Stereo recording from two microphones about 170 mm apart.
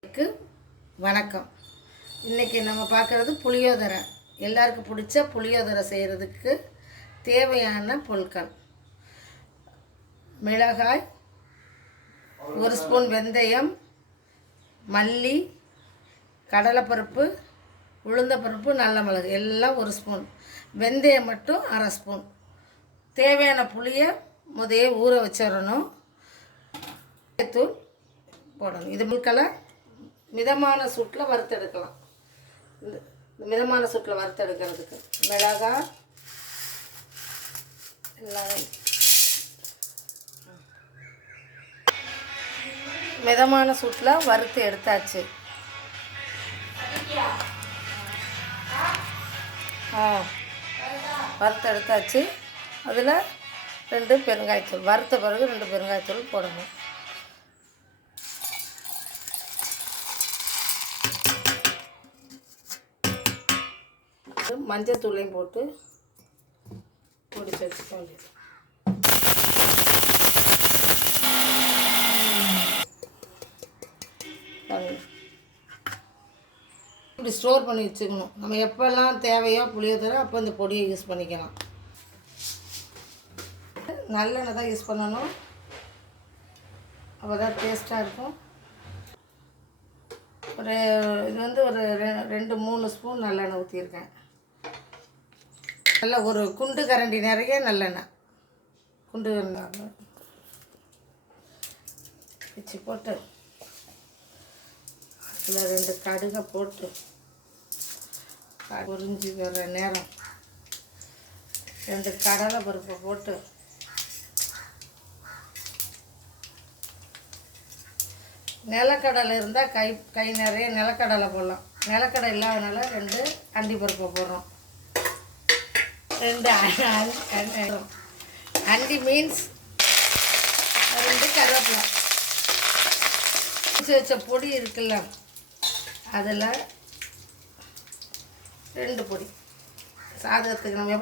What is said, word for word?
வணக்கம். இன்றைக்கி நம்ம பார்க்குறது புளியோதரை. எல்லாருக்கும் பிடிச்ச புளியோதரை செய்கிறதுக்கு தேவையான பொருட்கள்: மிளகாய், ஒரு ஸ்பூன் வெந்தயம், மல்லி, கடலைப்பருப்பு, உளுந்தப்பருப்பு, நல்ல மிளகு எல்லாம் ஒரு ஸ்பூன், வெந்தயம் மட்டும் அரை ஸ்பூன். தேவையான புளியை முதைய ஊற வச்சிடணும். தூள் போடணும். இது முழுக்களை மிதமான சூட்டில் வறுத்தெடுக்கலாம். இந்த மிதமான சூட்டில் வறுத்தெடுக்கிறதுக்கு மிளகாய் எல்லாம் மிதமான சூட்டில் வறுத்து எடுத்தாச்சு. ஆ வறுத்து எடுத்தாச்சு. அதில் ரெண்டு பெருங்காயத்தூள், வறுத்த பிறகு ரெண்டு பெருங்காயத்தூள் போடணும். மஞ்சள் தூளையும் போட்டு பொடிச்சு வச்சுக்க வேண்டியது. இப்படி ஸ்டோர் பண்ணி வச்சுக்கணும். நம்ம எப்போல்லாம் தேவையோ புளியோதரை அப்போ இந்த பொடியை யூஸ் பண்ணிக்கலாம். நல்லெண்ணெய் தான் யூஸ் பண்ணணும், அப்போ தான் டேஸ்ட்டாக இருக்கும். ஒரு இது வந்து ஒரு ரெண்டு மூணு ஸ்பூன் நல்லெண்ணெய் ஊற்றியிருக்கேன். நல்லா ஒரு குண்டு கரண்டி நிறைய நல்லெண்ணெய் குண்டு வச்சு போட்டு அதில் ரெண்டு கடுகை போட்டு பொரிஞ்சு வர நேரம் ரெண்டு கடலை பருப்பை போட்டு நிலக்கடலை இருந்தால் கை கை நிறைய நிலக்கடலை போடலாம். நிலக்கடலை இல்லாதனால ரெண்டு அண்டி பருப்பை போடுறோம். ரெண்டு அண்டி மீன்ஸ் ரெண்டு கருவேப்பிலை. வச்சு வச்ச பொடி இருக்குல்ல, அதில் ரெண்டு பொடி சாதத்துக்கு நம்ம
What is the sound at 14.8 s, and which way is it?
A woman's voice, 70° left (ahead or behind).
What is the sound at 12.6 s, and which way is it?
A woman's voice, 75° left (ahead or behind).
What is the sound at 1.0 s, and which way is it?
A woman's voice, 75° left (ahead or behind).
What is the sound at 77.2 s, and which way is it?
Speech, 30° left (ahead or behind).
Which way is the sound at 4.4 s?
60° left (ahead or behind).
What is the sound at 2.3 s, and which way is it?
Speech, 90° left.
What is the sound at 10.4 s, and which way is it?
A woman's voice, 70° left (ahead or behind).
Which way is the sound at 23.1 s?
90° left.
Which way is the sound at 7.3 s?
65° left (ahead or behind).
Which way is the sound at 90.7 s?
35° left (ahead or behind).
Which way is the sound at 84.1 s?
30° left (ahead or behind).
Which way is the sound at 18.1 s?
65° left (ahead or behind).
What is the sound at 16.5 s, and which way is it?
A woman's voice, 65° left (ahead or behind).